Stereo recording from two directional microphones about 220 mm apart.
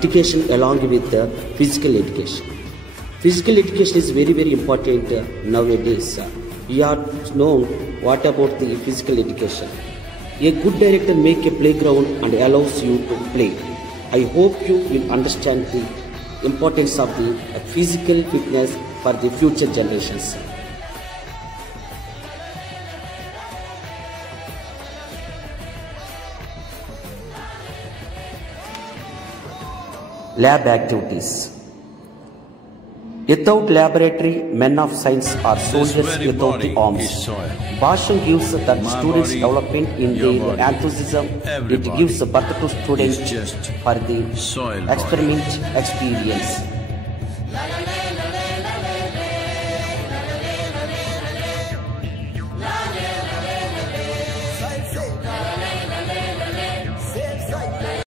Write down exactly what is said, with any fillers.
Education along with uh, physical education. Physical education is very very important uh, nowadays. Uh, you have to know what about the physical education. A good director make a playground and allows you to play. I hope you will understand the importance of the uh, physical fitness for the future generations. Lab activities. Without laboratory, men of science are soldiers without the arms. Basham gives that students development in their enthusiasm. It gives birth to students for the experiment experience.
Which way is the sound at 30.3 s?
15° right (ahead or behind).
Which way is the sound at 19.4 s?
20° right (ahead or behind).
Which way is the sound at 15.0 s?
20° right (ahead or behind).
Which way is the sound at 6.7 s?
20° right (ahead or behind).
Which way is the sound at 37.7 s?
20° right (ahead or behind).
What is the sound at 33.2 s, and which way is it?
A man's voice, 15° right (ahead or behind).